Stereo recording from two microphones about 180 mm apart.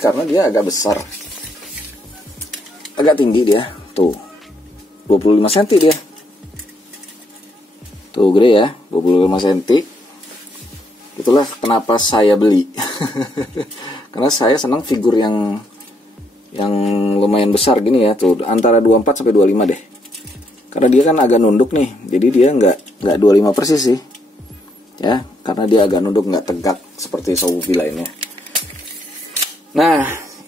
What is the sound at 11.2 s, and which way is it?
Speech, 25° left (ahead or behind).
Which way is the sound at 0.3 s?
15° left (ahead or behind).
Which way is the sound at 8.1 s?
25° left (ahead or behind).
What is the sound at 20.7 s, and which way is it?
Speech, 40° left (ahead or behind).